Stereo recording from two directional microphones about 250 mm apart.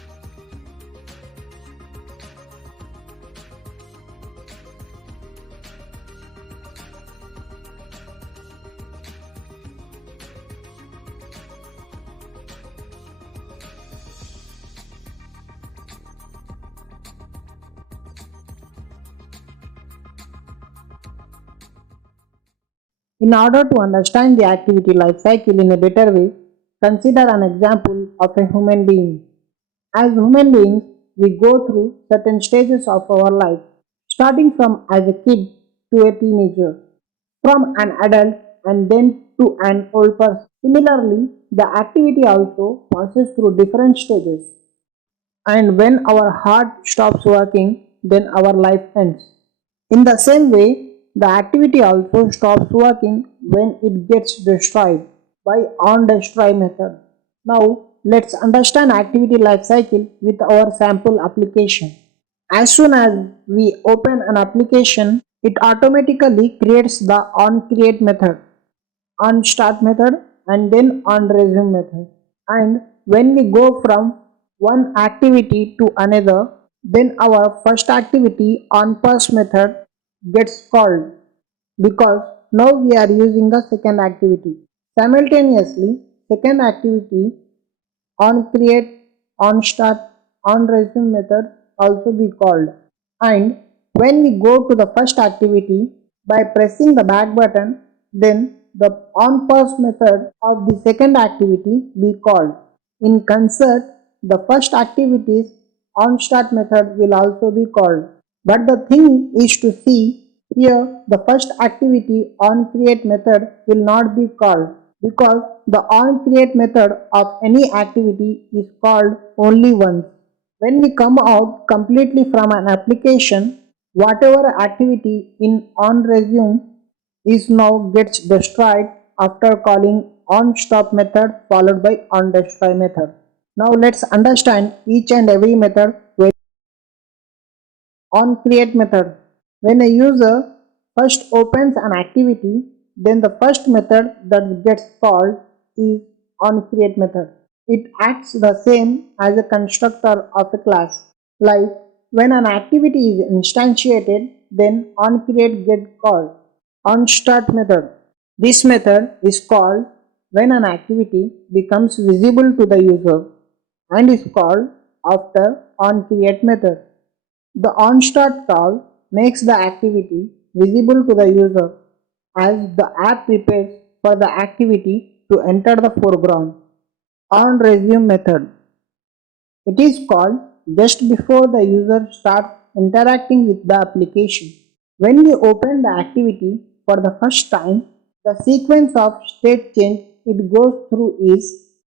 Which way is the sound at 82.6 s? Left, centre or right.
Right.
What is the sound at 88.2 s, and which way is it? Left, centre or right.
Speech, right.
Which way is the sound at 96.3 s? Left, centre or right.
Right.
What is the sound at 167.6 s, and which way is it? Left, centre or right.
Speech, right.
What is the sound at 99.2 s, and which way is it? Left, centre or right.
Speech, right.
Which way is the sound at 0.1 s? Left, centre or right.
Centre.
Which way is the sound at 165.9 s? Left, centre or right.
Right.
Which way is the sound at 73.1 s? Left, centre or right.
Right.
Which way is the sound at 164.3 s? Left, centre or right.
Right.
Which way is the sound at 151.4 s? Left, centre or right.
Right.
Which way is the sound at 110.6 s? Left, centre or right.
Right.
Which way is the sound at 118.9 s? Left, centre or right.
Right.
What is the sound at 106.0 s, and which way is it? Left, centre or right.
A woman's voice, right.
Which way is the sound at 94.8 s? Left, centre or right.
Right.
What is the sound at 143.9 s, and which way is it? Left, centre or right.
Speech, right.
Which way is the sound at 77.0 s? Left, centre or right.
Right.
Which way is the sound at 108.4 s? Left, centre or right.
Right.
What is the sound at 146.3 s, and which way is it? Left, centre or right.
Speech, right.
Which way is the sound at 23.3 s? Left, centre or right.
Right.